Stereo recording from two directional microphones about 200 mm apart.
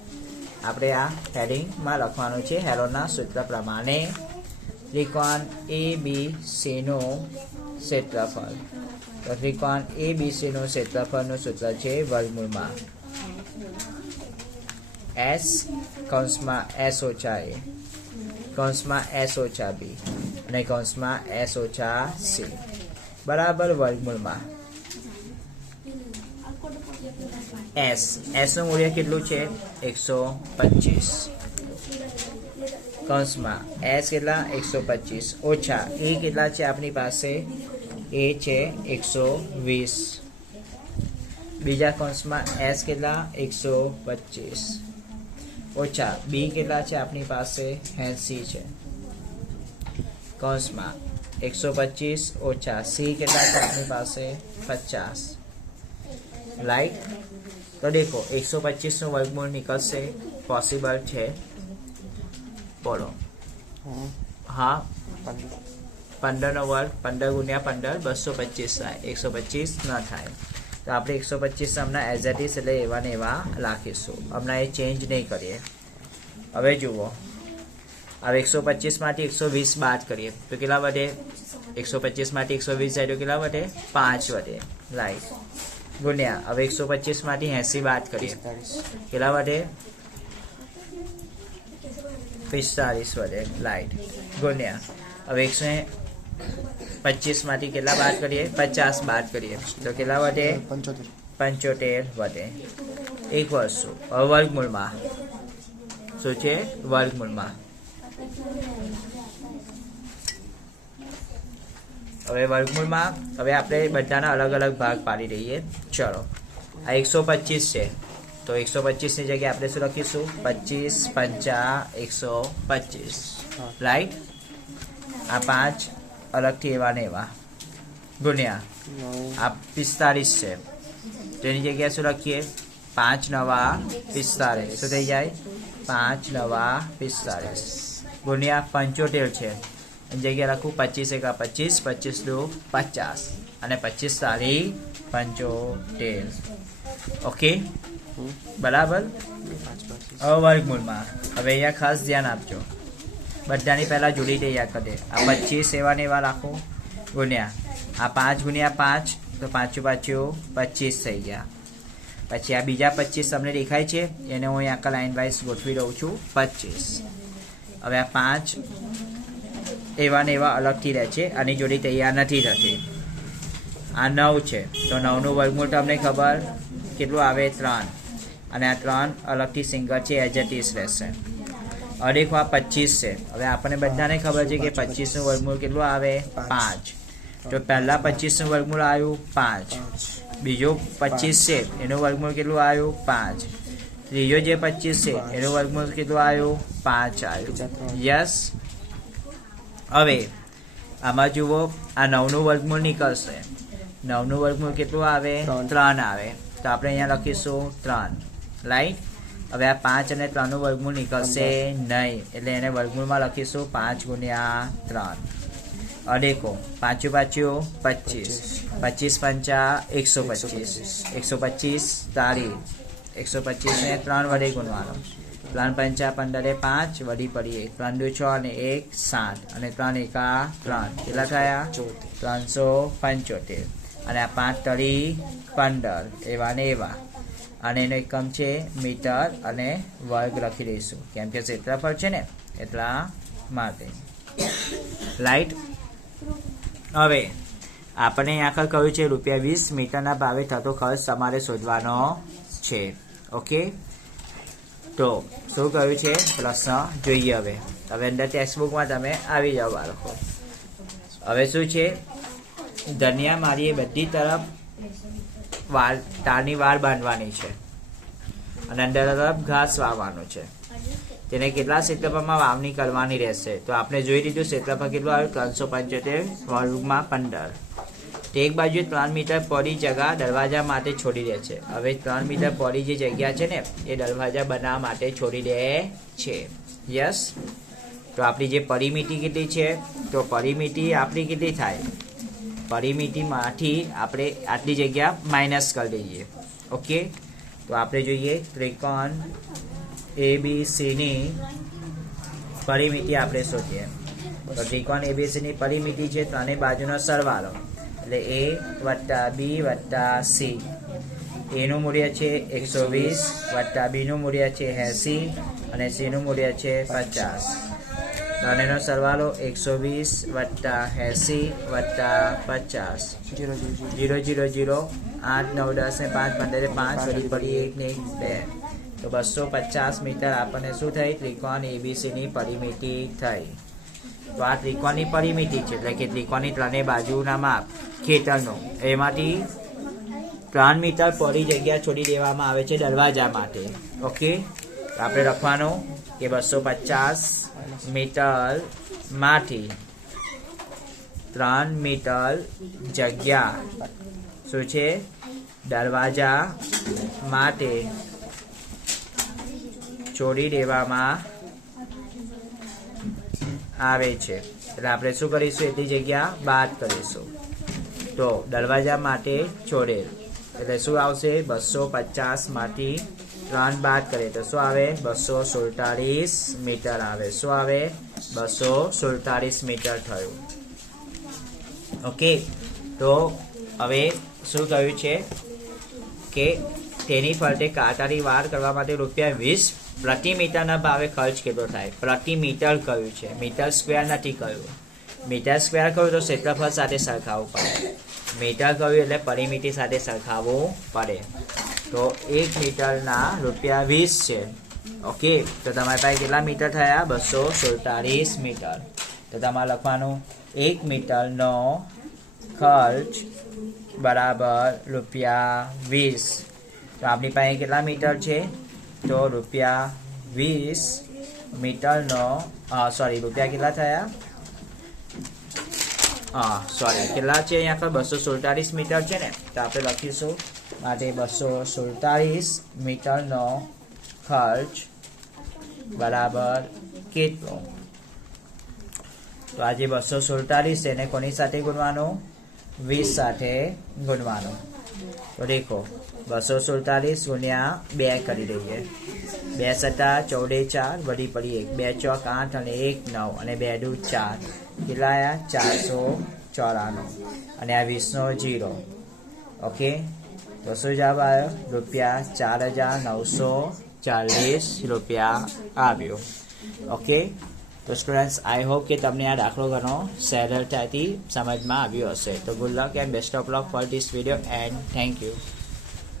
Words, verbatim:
આપણે આ હેડિંગમાં લખવાનું છે હેરોના સૂત્ર પ્રમાણે ત્રિકોણ એ બી સીનું ક્ષેત્રફળ. તો ત્રિકોણ એ બી સીનું ક્ષેત્રફળનું સૂત્ર છે વર્ગમૂળમાં એસ કૌંસમાં એસ ઓછા એ કૌંસમાં એસ ઓછા બી અને કૌંસમાં એસ ઓછા સી બરાબર વર્ગમૂળમાં એસ એસનું મૂલ્ય કેટલું છે એકસો પચીસ કૌંસમાં એસ કેટલા એકસો પચીસ ઓછા એ કેટલા છે આપણી પાસે એ છે એકસો વીસ બીજા કૌંસમાં એસ કેટલા એકસો પચીસ ઓછા બી કેટલા છે આપણી પાસે એંસી છે કૌંસમાં એકસો પચીસ ઓછા સી કેટલા છે આપણી પાસે પચાસ રાઈટ. તો દેખો એકસો પચીસનું વર્ગમૂળ નીકળશે પોસિબલ છે બોલો હા પંદરનો વર્ગ પંદર ગુણ્યા પંદર બસો પચીસ થાય એકસો પચીસ ન થાય. તો આપણે એકસો પચીસ હમણાં એઝ ઇટ ઇઝ એટલે એવા ને એવા રાખીશું હમણાં એ ચેન્જ નહીં કરીએ. હવે જુઓ હવે એકસો પચીસમાંથી એકસો વીસ બાદ કરીએ તો કેટલા વધે એકસો પચીસમાંથી એકસો વીસ જાય તો કેટલા વધે પાંચ વધે રાઈટ ગુણ્યા હવે એકસો પચીસમાંથી એંસી બાદ કરીએ કેટલા વધે પિસ્તાલીસ વધે રાઈટ ગુણ્યા હવે એકસો પચીસમાંથી કેટલા બાદ કરીએ પચાસ બાદ કરીએ તો કેટલા વધે પંચોતેર વધે. એક વસ્તુ હવે વર્ગમૂળમાં શું છે વર્ગમૂળમાં હવે વર્ગમૂળમાં હવે આપણે બધાના અલગ અલગ ભાગ પાડી દઈએ. ચલો આ એકસો પચીસ છે તો એકસો પચીસની જગ્યાએ આપણે શું લખીશું પચીસ પંચા એકસો પચીસ રાઈટ. આ પાંચ અલગથી એવા ને એવા ગુણ્યા આ પિસ્તાલીસ છે તેની જગ્યાએ શું લખીએ પાંચ નવા પિસ્તાલીસ શું થઈ જાય પાંચ નવા પિસ્તાલીસ ગુણ્યા પંચોતેર છે એની જગ્યાએ લખું પચીસ એકા પચીસ પચીસ દો પચાસ અને પચીસ તારી પંચોતેર ઓકે બરાબર. હવે વર્ગમૂળમાં હવે અહીંયા ખાસ ધ્યાન આપજો બધાની પહેલાં જોડી તૈયાર કરી દે આ પચીસ એવા ને એવા રાખો ગુણ્યા આ પાંચ ગુણ્યા પાંચ તો પાંચું પાછું પચીસ થઈ ગયા. પછી આ બીજા પચીસ તમને દેખાય છે એને હું અહીંયા આખા લાઈન વાઇઝ ગોઠવી દઉં છું પચીસ. હવે આ પાંચ એવા ને એવા અલગથી રહે છે આની જોડી તૈયાર નથી થતી. આ નવ છે તો નવનું વર્ગમૂળ તમને ખબર કેટલું આવે ત્રણ અને આ ત્રણ અલગથી સિંગલ છે એઝ ઇટ ઇઝ રહેશે. હવે દેખો આ પચીસ છે હવે આપણને બધાને ખબર છે કે પચીસનું વર્ગમૂળ કેટલું આવે પાંચ તો પહેલાં પચીસનું વર્ગમૂળ આવ્યું પાંચ બીજો પચીસ છે એનું વર્ગમૂળ કેટલું આવ્યું પાંચ ત્રીજો જે પચીસ છે એનું વર્ગમૂળ કેટલું આવ્યું પાંચ આવ્યું યસ. હવે આમાં જુઓ આ નવનું વર્ગમૂળ નીકળશે નવનું વર્ગમૂળ કેટલું આવે ત્રણ આવે તો આપણે અહીંયા લખીશું ત્રણ રાઈટ. હવે આ પાંચ અને ત્રણનું વર્ગમૂળ નીકળશે નહીં એટલે એને વર્ગમૂળમાં લખીશું પાંચ ગુણ્યા ત્રણ. અડેકો પાંચું પાછું પચીસ પચીસ પંચા એકસો પચીસ એકસો પચીસ તારીખ એકસો પચીસ ને ત્રણ વડે ગુણવાનો ત્રણ પંચા પંદરે પાંચ વડી પડીએ ત્રણ દુ છ અને એક સાત અને ત્રણ એકા ત્રણ કેટલા થયા ત્રણસો પંચોતેર અને આ પાંચ તળી પંદર એવા ને એવા અને એનો એકમ છે મીટર અને વર્ગ લખી દઈશું કેમ કે ક્ષેત્રફળ છે ને એટલા માટે રાઈટ. હવે આપણે આખા કહ્યું છે રૂપિયા વીસ મીટરના ભાવે થતો ખર્ચ તમારે શોધવાનો છે ઓકે. તો શું કહ્યું છે પ્રશ્ન જોઈએ હવે હવે અંદર ટેક્સ્ટબુકમાં તમે આવી જાઓ બાળકો હવે શું છે ધનિયા મારીએ બધી તરફ વાળ તારની વાળ બાંધવાની છે અને અંદર તરફ ઘાસ વાવવાનું છે તેને કેટલા ક્ષેત્રફળમાં વાવણી કરવાની રહેશે તો આપણે જોઈ લીધું ક્ષેત્રફળ કેટલું આવ્યું ત્રણસો પંચોતેર વર્ગમાં પંદર તે એક બાજુ ત્રણ મીટર પહોળી જગ્યા દરવાજા માટે છોડી દે છે હવે ત્રણ મીટર પહોળી જે જગ્યા છે ને એ દરવાજા બનાવવા માટે છોડી દે છે યસ તો આપણી જે પરિમિતિ કેટલી છે તો પરિમિતિ આપણી કેટલી થાય પરિમિતિમાંથી આપણે આટલી જગ્યા માઇનસ કરી દઈએ ઓકે તો આપણે જોઈએ ત્રિકોણ એ બી સીની પરિમિતિ આપણે શોધીએ તો ત્રિકોણ એ બી સીની પરિમિતિ છે ત્રણેય બાજુનો સરવાળો એટલે એ વત્તા બી વત્તા સી એનું મૂલ્ય છે એકસો વીસ વત્તા બીનું મૂલ્ય છે એંસી અને સીનું મૂલ્ય છે પચાસ ત્રણેયનો સરવાળો એકસો વીસ વત્તા એંસી વત્તા પચાસ જીરો જીરો જીરો આઠ નવ દસ ને પાંચ પંદર પાંચ વળી પડી એક ને એક બે તો બસો પચાસ મીટર આપણને શું થઈ ત્રિકોણ એબીસીની પરિમિતિ થઈ તો આ ત્રિકોણની પરિમિતિ છે એટલે કે ત્રિકોણની ત્રણેય બાજુના માપ ખેતરનું એમાંથી ત્રણ મીટર પહોળી જગ્યા છોડી દેવામાં આવે છે દરવાજા માટે ઓકે તો આપણે લખવાનું કે બસો પચાસ મીટર માંથી ત્રણ મીટર જગ્યા શું છે દરવાજા માટે છોડી દેવામાં આવે છે એટલે આપણે શું કરીશું એટલી જગ્યા બાદ કરીશું તો દરવાજા માટે છોડેલ એટલે શું આવશે બસો પચાસ માંથી ત્રણ બાદ કરીએ તો શું આવે બસો સુડતાલીસ મીટર આવે શું આવે બસો સુડતાલીસ મીટર થયું ઓકે તો હવે શું કહ્યું છે કે તેની ફરતે કાંટાની વાર કરવા માટે રૂપિયા વીસ પ્રતિ મીટરના ભાવે ખર્ચ કેટલો થાય પ્રતિ મીટર કહ્યું છે મીટર સ્ક્વેર નથી કહ્યું મીટર સ્ક્વેર કહ્યું તો ક્ષેત્રફળ સાથે સરખાવવું પડે મીટર કહ્યું એટલે પરિમિતિ સાથે સરખાવવું પડે તો એક મીટરના રૂપિયા વીસ છે ઓકે તો તમારી પાસે કેટલા મીટર થયા બસો સુડતાલીસ મીટર તો તમારે લખવાનું એક મીટરનો ખર્ચ બરાબર રૂપિયા વીસ તો આપણી પાસે કેટલા મીટર છે તો રૂપિયા વીસ મીટરનો સોરી રૂપિયા કેટલા થયા હા સોરી કેટલા છે અહીંયા પર બસો સુડતાલીસ મીટર છે ને તો આપણે લખીશું માટે બસો સુડતાલીસ મીટરનો ખર્ચ બરાબર કેટલો તો આજે બસો સુડતાલીસ એને કોની સાથે ગુણવાનું વીસ સાથે ગુણવાનું તો દેખો બસો સુડતાલીસ ગુણ્યા બે કરી દઈએ બે સત્તા ચૌદે ચાર વધી પડી એક બે ચોક આઠ અને એક નવ અને બે દુ ચાર કેટલા આવ્યા ચારસો ચોરાણું અને આ વીસનો જીરો ઓકે તો શું જવાબ આવ્યો રૂપિયા ચાર હજાર નવસો ચાલીસ રૂપિયા આવ્યો ઓકે તો સ્ટુડન્ટ્સ આઈ હોપ કે તમને આ દાખલો ઘણો સરળતાથી સમજમાં આવ્યો હશે તો good luck and best of luck for this video and thank you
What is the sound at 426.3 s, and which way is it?
Speech, centre (ahead or behind).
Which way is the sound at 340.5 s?
10° right (ahead or behind).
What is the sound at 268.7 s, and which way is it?
Speech, 5° right (ahead or behind).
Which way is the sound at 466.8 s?
15° right (ahead or behind).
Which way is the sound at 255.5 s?
15° right (ahead or behind).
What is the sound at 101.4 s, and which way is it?
Speech, 10° left (ahead or behind).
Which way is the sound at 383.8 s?
5° left (ahead or behind).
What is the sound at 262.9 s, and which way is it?
Speech, 30° left (ahead or behind).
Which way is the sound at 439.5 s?
10° left (ahead or behind).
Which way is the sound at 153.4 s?
5° left (ahead or behind).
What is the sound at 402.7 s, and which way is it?
Speech, 5° left (ahead or behind).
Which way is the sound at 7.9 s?
20° left (ahead or behind).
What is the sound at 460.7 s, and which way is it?
Speech, 15° left (ahead or behind).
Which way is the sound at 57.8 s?
15° left (ahead or behind).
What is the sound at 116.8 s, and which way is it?
Speech, 10° left (ahead or behind).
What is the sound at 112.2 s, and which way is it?
Cutlery, 10° right (ahead or behind).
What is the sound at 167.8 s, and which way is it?
Speech, 5° left (ahead or behind).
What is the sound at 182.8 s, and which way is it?
Speech, 10° left (ahead or behind).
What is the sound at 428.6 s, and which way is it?
Speech, 10° left (ahead or behind).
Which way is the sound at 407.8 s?
25° left (ahead or behind).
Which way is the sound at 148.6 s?
5° left (ahead or behind).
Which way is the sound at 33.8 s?
20° left (ahead or behind).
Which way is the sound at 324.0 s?
10° left (ahead or behind).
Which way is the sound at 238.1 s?
15° left (ahead or behind).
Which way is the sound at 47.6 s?
25° left (ahead or behind).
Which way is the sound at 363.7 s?
10° left (ahead or behind).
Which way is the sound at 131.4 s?
5° left (ahead or behind).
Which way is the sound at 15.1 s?
20° left (ahead or behind).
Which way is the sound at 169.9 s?
5° left (ahead or behind).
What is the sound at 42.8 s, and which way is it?
Speech, 30° left (ahead or behind).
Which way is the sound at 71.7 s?
5° left (ahead or behind).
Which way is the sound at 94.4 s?
10° left (ahead or behind).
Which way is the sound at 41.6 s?
15° left (ahead or behind).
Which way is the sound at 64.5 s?
5° left (ahead or behind).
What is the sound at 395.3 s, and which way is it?
Speech, 5° left (ahead or behind).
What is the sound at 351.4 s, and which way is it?
Speech, 15° left (ahead or behind).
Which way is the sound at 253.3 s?
15° right (ahead or behind).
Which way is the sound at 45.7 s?
20° left (ahead or behind).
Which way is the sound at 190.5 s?
Centre (ahead or behind).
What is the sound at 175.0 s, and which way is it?
Speech, 65° left (ahead or behind).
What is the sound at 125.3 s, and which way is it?
Speech, 10° left (ahead or behind).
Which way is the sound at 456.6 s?
15° left (ahead or behind).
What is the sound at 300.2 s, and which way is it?
Speech, 10° left (ahead or behind).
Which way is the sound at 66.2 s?
5° left (ahead or behind).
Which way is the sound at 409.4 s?
25° left (ahead or behind).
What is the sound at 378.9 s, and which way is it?
Speech, 10° left (ahead or behind).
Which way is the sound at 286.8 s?
Centre (ahead or behind).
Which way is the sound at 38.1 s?
40° left (ahead or behind).